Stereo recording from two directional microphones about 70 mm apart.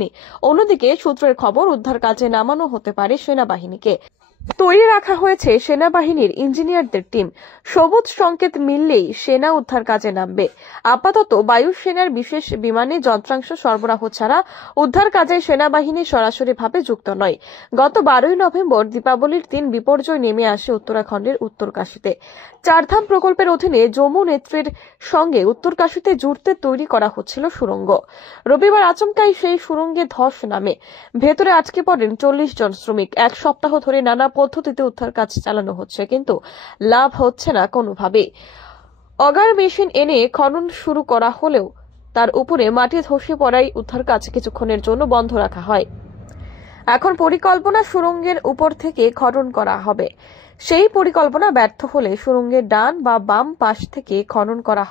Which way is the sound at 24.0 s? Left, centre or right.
Left.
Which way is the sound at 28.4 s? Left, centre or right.
Left.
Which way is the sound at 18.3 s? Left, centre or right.
Left.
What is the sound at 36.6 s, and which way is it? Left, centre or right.
A woman's voice, left.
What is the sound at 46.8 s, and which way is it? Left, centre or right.
Speech, left.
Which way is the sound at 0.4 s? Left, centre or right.
Left.